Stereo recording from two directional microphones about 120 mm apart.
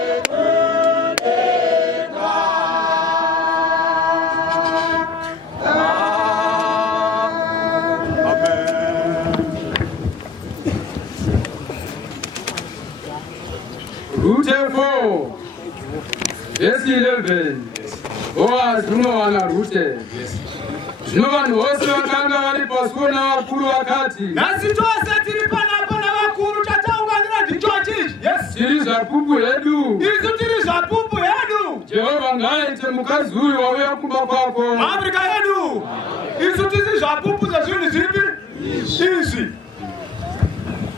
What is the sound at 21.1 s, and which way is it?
A man's voice, 5° left (ahead or behind).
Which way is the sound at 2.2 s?
35° right (ahead or behind).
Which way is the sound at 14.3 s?
Centre (ahead or behind).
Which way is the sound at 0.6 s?
35° right (ahead or behind).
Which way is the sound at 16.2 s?
Centre (ahead or behind).